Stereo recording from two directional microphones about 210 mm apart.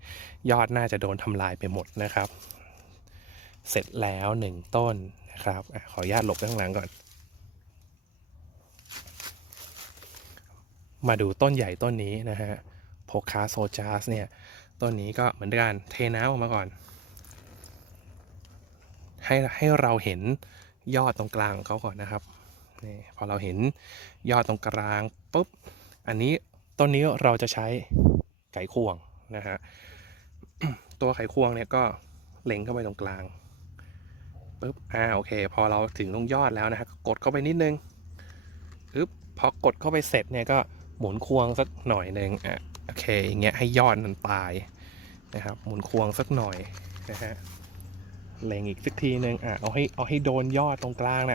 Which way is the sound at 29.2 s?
45° right (ahead or behind).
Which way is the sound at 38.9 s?
55° right (ahead or behind).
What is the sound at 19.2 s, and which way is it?
Speech, 55° right (ahead or behind).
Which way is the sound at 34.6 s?
55° right (ahead or behind).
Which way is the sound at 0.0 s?
40° right (ahead or behind).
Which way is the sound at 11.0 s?
35° right (ahead or behind).